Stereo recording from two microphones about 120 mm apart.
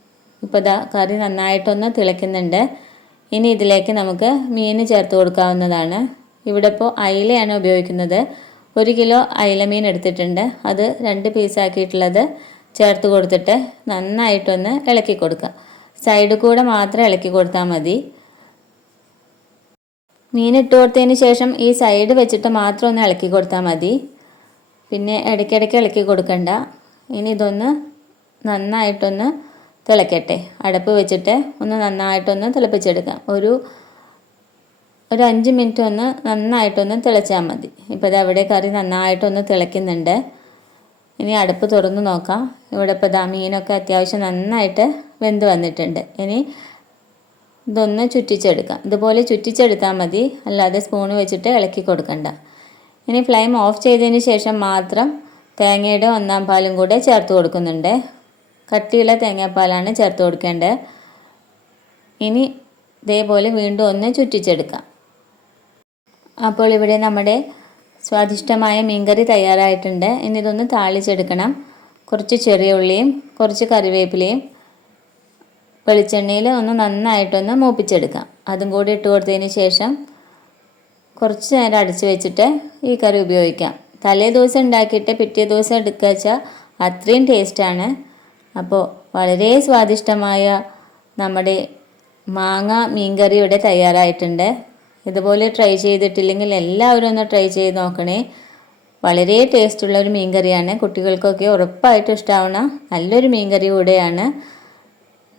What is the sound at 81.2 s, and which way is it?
A woman's voice, 35° left (ahead or behind).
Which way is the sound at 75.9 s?
35° left (ahead or behind).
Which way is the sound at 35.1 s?
40° left (ahead or behind).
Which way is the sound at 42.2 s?
40° left (ahead or behind).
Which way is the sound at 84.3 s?
40° left (ahead or behind).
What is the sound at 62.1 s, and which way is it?
Speech, 40° left (ahead or behind).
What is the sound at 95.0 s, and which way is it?
A woman's voice, 30° left (ahead or behind).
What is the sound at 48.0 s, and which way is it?
Speech, 35° left (ahead or behind).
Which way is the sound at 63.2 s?
40° left (ahead or behind).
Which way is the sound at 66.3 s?
40° left (ahead or behind).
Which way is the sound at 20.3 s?
40° left (ahead or behind).